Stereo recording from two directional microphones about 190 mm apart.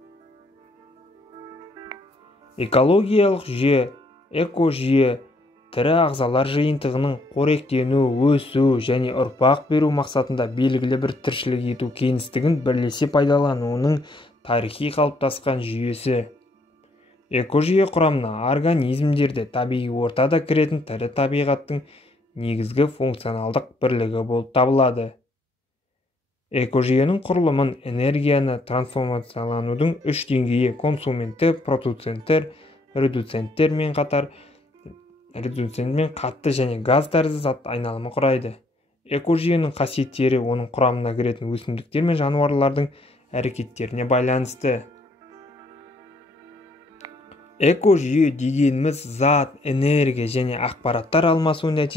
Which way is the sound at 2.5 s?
30° left (ahead or behind).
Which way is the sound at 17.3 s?
30° left (ahead or behind).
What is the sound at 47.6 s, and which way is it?
Speech, 35° left (ahead or behind).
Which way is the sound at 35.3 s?
35° left (ahead or behind).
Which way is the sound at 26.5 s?
30° left (ahead or behind).